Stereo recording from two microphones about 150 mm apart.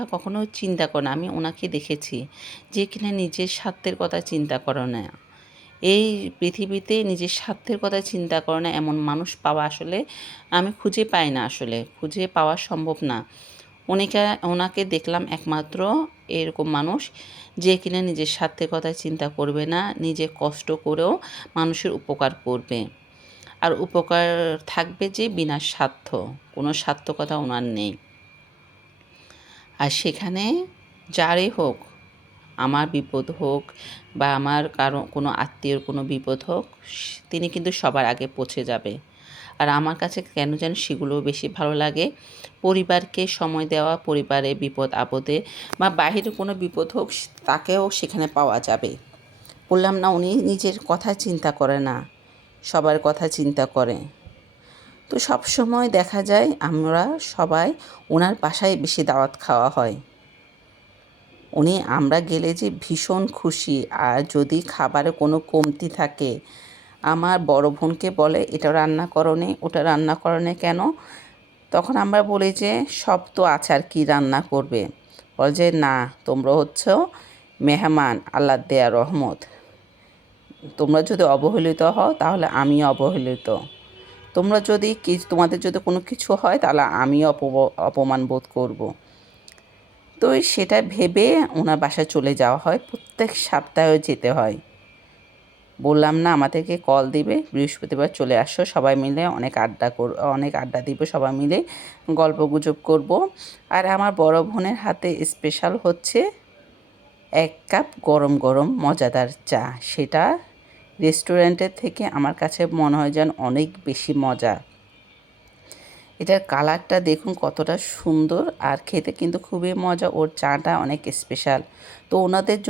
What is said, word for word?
কখনো চিন্তা করে না। আমি ওনাকে দেখেছি যে কিনা নিজের স্বার্থের কথা চিন্তা করে না। এই পৃথিবীতে নিজের স্বার্থের কথা চিন্তা করে না এমন মানুষ পাওয়া আসলে আমি খুঁজে পাই না, আসলে খুঁজে পাওয়া সম্ভব না। উনিকে ওনাকে দেখলাম একমাত্র এরকম মানুষ যে কিনা নিজের স্বার্থের কথা চিন্তা করবে না, নিজে কষ্ট করেও মানুষের উপকার করবে। আর উপকার থাকবে যে বিনা স্বার্থ, কোনো স্বার্থকতা ওনার নেই। আর সেখানে যারই হোক, আমার বিপদ হোক বা আমার কারো কোনো আত্মীয়র কোনো বিপদ হোক, তিনি কিন্তু সবার আগে পৌঁছে যাবে। আর আমার কাছে কেন যেন সেগুলো বেশি ভালো লাগে। পরিবারকে সময় দেওয়া, পরিবারে বিপদ আপদে বা বাহিরে কোনো বিপদ হোক তাকেও সেখানে পাওয়া যাবে। বললাম না, উনি নিজের কথা চিন্তা করে না, সবার কথা চিন্তা করে। তো সব সময় দেখা যায় আমরা সবাই ওনার বাসায় বেশি দাওয়াত খাওয়া হয়। উনি আমরা গেলে যে ভীষণ খুশি। আর যদি খাবারে কোনো কমতি থাকে, আমার বড় বোনকে বলে এটা রান্না করো নি, ওটা রান্না করো নি কেন? তখন আমরা বলি যে সব তো আছে, আর কি রান্না করবে? বলে যে না, তোমরা হচ্ছ মেহমান, আল্লাহর দেয়া রহমত। তোমরা যদি অবহেলিত হও তাহলে আমি অবহেলিত। তোমরা যদি কি তোমাদের যদি কোনো কিছু হয় তাহলে আমি অপ অপমান বোধ করব। তো সেটা ভেবে ওনার বাসায় চলে যাওয়া হয়, প্রত্যেক সপ্তাহে যেতে হয়। বললাম না, আমাদেরকে কল দিবে, বৃহস্পতিবার চলে আসো, সবাই মিলে অনেক আড্ডা কর অনেক আড্ডা দিব, সবাই মিলে গল্প গুজব করব। আর আমার বড় বোনের হাতে স্পেশাল হচ্ছে এক কাপ গরম গরম মজাদার চা। সেটা রেস্টুরেন্টের থেকে আমার কাছে মনে হয় যেন অনেক বেশি মজা। এটার কালারটা দেখুন কতটা সুন্দর, আর খেতে কিন্তু খুবই মজা। ওর চাটা অনেক স্পেশাল। তো ওনাদের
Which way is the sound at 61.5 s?
25° right (ahead or behind).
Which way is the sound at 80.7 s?
10° right (ahead or behind).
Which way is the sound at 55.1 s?
20° right (ahead or behind).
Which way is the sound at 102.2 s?
10° right (ahead or behind).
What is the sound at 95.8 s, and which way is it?
Speech, 10° right (ahead or behind).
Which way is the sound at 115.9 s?
15° right (ahead or behind).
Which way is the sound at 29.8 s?
Centre (ahead or behind).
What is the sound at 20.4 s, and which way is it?
Speech, 10° left (ahead or behind).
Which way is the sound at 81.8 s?
10° right (ahead or behind).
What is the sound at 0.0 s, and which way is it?
Speech, 10° left (ahead or behind).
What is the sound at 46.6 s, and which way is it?
Speech, 15° right (ahead or behind).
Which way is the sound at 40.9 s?
5° left (ahead or behind).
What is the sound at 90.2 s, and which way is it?
Speech, 10° right (ahead or behind).